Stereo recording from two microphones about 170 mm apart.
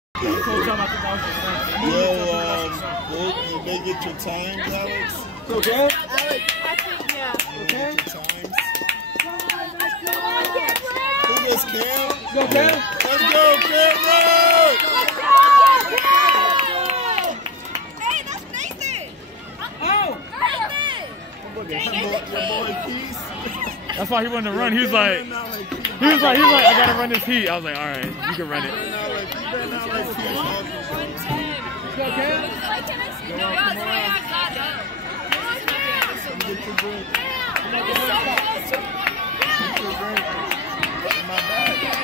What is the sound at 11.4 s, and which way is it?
Speech, 70° right (ahead or behind).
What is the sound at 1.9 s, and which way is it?
Speech, 60° right (ahead or behind).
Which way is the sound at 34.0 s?
40° right (ahead or behind).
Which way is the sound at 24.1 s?
15° right (ahead or behind).